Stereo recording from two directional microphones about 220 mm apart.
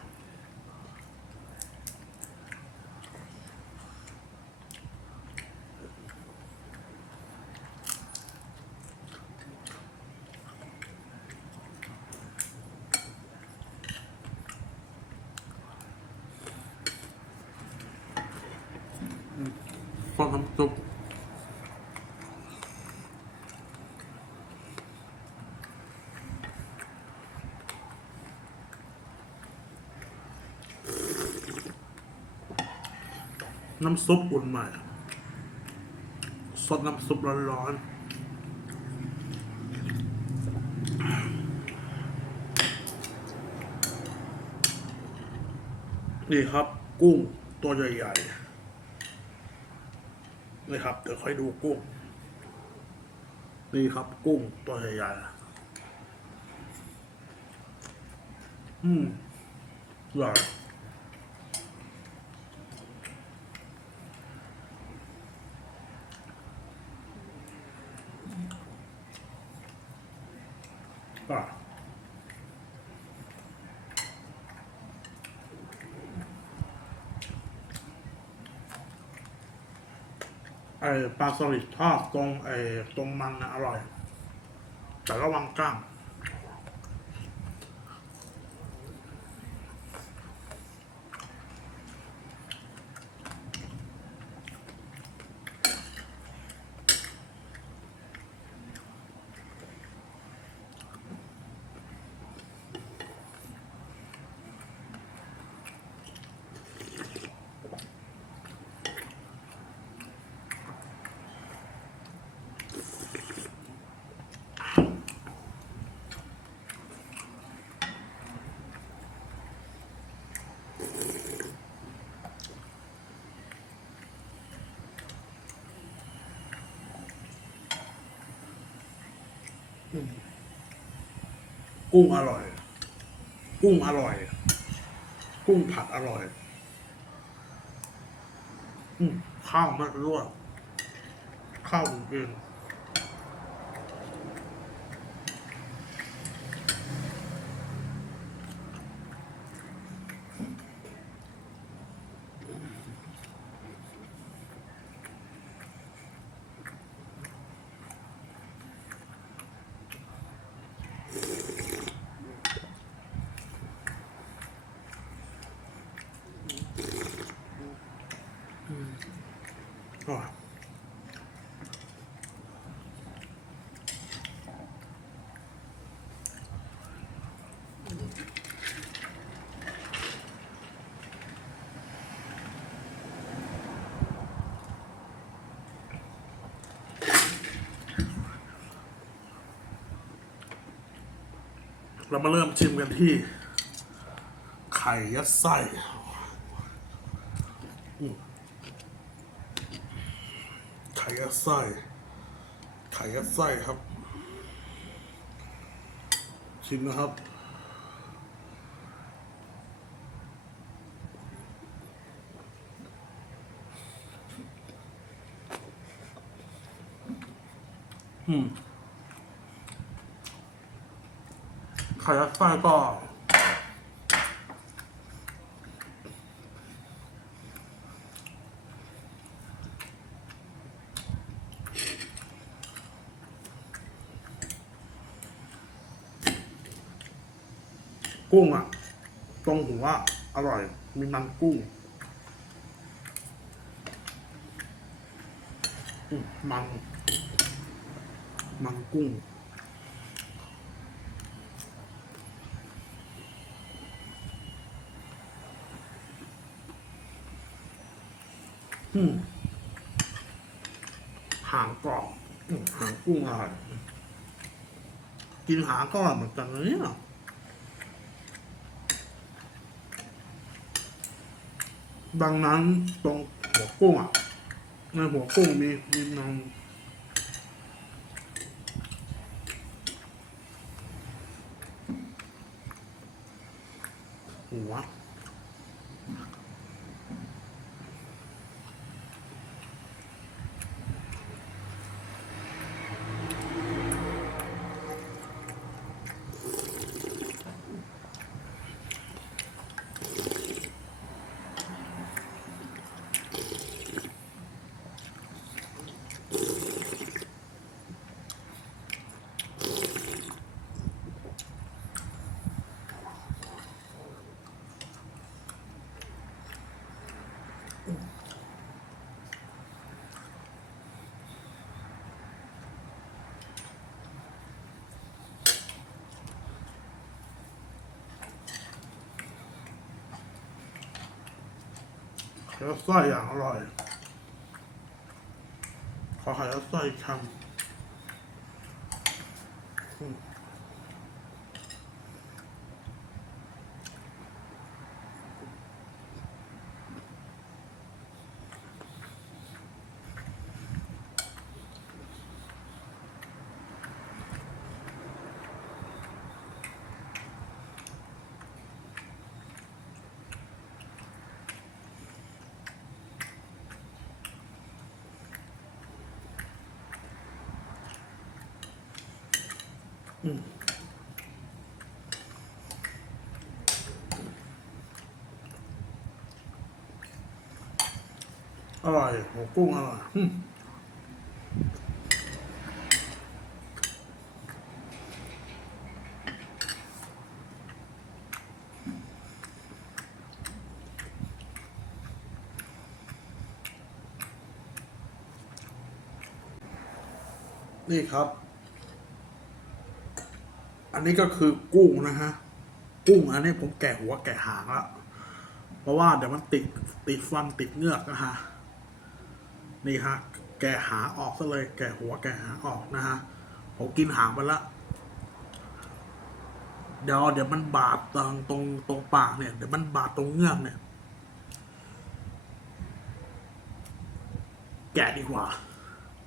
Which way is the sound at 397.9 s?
15° right (ahead or behind).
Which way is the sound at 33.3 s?
10° right (ahead or behind).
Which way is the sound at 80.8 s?
5° left (ahead or behind).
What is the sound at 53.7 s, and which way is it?
A man's voice, 10° right (ahead or behind).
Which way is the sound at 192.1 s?
10° right (ahead or behind).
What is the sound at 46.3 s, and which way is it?
A man's voice, 5° right (ahead or behind).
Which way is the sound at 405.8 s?
10° right (ahead or behind).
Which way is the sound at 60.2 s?
5° left (ahead or behind).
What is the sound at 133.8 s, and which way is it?
Speech, 5° right (ahead or behind).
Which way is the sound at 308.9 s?
20° right (ahead or behind).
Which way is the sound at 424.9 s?
10° right (ahead or behind).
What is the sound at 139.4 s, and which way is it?
Speech, centre (ahead or behind).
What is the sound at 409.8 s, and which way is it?
Speech, 10° right (ahead or behind).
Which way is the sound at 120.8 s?
10° right (ahead or behind).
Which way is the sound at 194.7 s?
10° right (ahead or behind).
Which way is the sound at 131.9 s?
Centre (ahead or behind).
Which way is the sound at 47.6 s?
5° right (ahead or behind).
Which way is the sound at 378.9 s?
15° right (ahead or behind).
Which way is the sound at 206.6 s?
25° right (ahead or behind).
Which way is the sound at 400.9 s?
20° right (ahead or behind).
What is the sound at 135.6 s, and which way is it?
Speech, 5° right (ahead or behind).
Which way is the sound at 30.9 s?
5° right (ahead or behind).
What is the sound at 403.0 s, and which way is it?
Speech, 15° right (ahead or behind).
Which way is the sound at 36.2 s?
5° right (ahead or behind).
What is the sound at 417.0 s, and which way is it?
Speech, 10° right (ahead or behind).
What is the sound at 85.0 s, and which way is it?
Speech, centre (ahead or behind).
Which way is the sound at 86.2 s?
Centre (ahead or behind).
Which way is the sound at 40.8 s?
5° right (ahead or behind).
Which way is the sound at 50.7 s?
5° right (ahead or behind).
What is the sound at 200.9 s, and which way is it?
Speech, 25° right (ahead or behind).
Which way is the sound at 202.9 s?
30° right (ahead or behind).